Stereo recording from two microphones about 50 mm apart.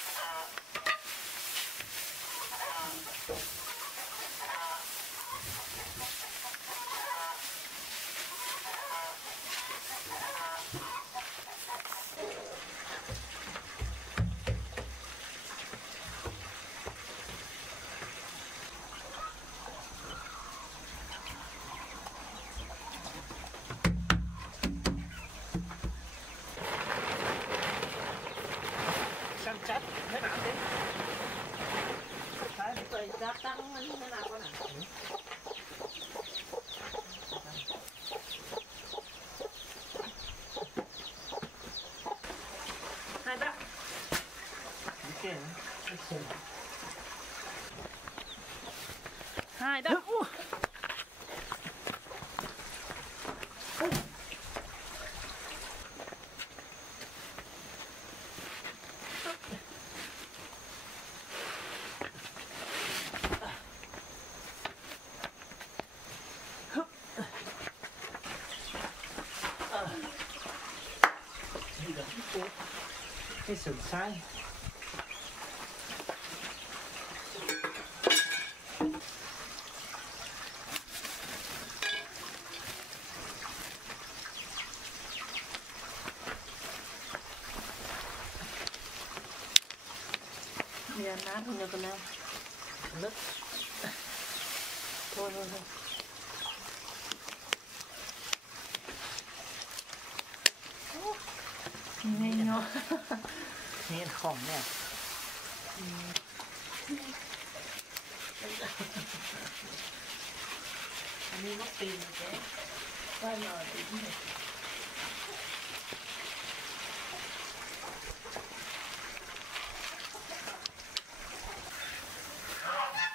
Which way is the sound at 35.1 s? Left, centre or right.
Left.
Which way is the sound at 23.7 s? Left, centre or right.
Centre.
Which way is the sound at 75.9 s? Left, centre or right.
Centre.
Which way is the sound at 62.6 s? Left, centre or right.
Centre.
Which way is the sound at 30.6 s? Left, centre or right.
Right.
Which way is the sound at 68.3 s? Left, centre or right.
Centre.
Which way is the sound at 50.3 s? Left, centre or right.
Centre.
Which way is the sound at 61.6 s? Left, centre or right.
Centre.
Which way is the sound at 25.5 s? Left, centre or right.
Centre.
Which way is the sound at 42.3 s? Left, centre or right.
Centre.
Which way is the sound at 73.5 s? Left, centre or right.
Centre.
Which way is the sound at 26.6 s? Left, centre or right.
Right.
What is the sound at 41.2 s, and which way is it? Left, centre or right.
Chicken, left.